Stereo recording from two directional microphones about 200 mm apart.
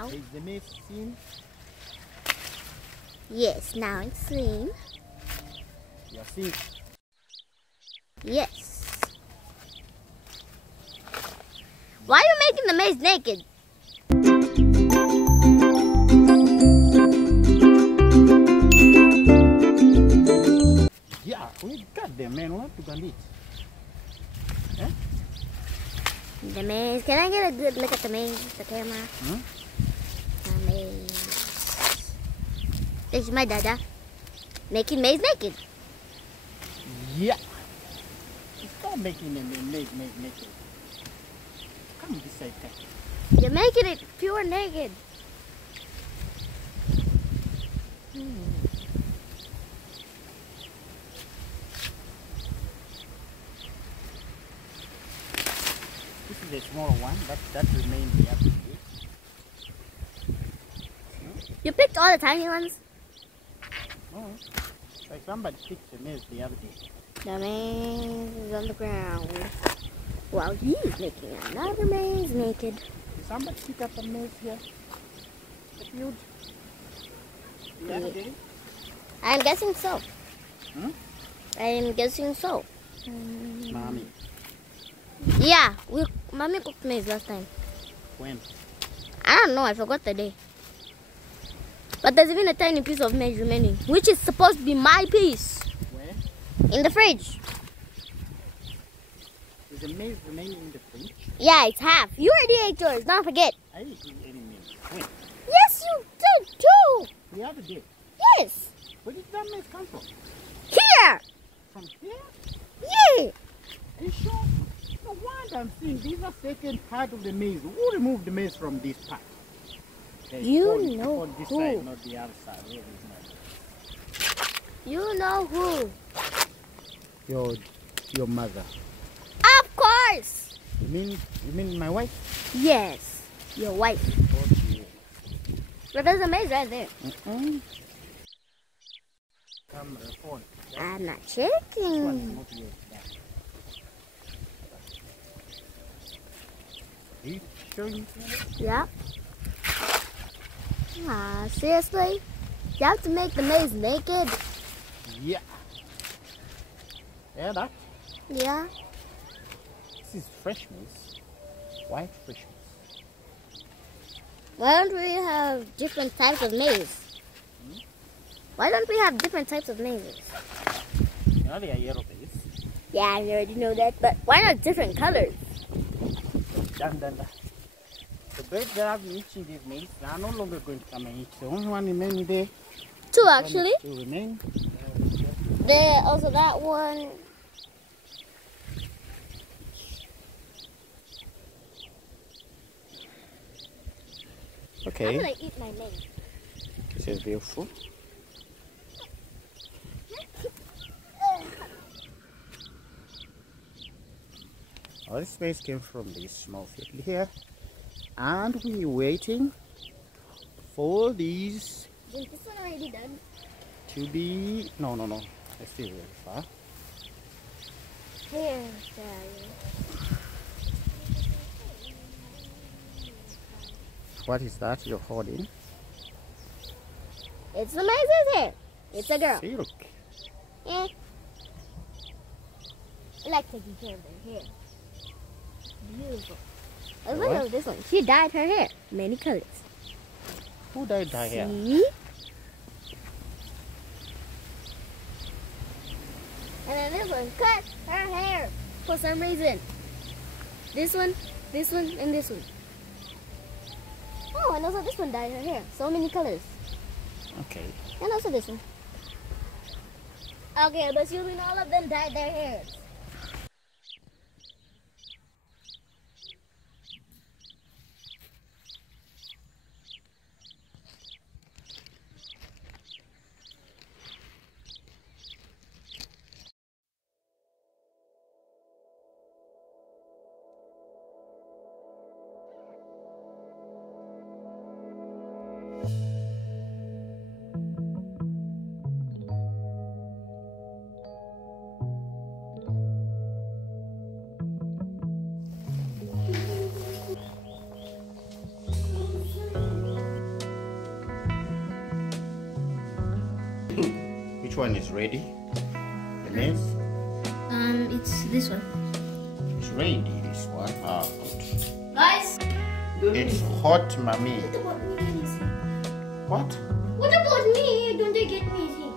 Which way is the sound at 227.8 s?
20° right (ahead or behind).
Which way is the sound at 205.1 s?
10° right (ahead or behind).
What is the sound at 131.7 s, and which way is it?
Speech, centre (ahead or behind).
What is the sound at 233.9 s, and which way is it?
Speech, 30° right (ahead or behind).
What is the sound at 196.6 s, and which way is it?
Speech, 5° right (ahead or behind).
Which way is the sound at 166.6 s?
Centre (ahead or behind).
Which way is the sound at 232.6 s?
Centre (ahead or behind).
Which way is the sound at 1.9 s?
Centre (ahead or behind).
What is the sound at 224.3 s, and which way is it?
Speech, 15° right (ahead or behind).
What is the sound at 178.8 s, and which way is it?
Speech, 5° right (ahead or behind).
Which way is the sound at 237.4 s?
30° right (ahead or behind).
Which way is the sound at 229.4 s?
10° right (ahead or behind).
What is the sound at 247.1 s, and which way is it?
Speech, 35° right (ahead or behind).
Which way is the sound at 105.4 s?
10° right (ahead or behind).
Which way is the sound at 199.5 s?
Centre (ahead or behind).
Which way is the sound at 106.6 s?
25° right (ahead or behind).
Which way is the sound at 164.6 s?
20° right (ahead or behind).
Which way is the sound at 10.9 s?
5° left (ahead or behind).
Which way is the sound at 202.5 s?
Centre (ahead or behind).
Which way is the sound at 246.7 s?
45° right (ahead or behind).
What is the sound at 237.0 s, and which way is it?
Speech, 15° right (ahead or behind).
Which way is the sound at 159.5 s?
Centre (ahead or behind).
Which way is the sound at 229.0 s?
25° right (ahead or behind).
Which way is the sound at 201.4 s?
10° right (ahead or behind).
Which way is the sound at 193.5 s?
Centre (ahead or behind).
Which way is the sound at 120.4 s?
10° left (ahead or behind).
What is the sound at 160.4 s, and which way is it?
Speech, 10° left (ahead or behind).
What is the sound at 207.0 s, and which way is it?
Speech, 15° right (ahead or behind).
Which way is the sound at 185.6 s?
25° right (ahead or behind).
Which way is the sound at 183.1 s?
20° right (ahead or behind).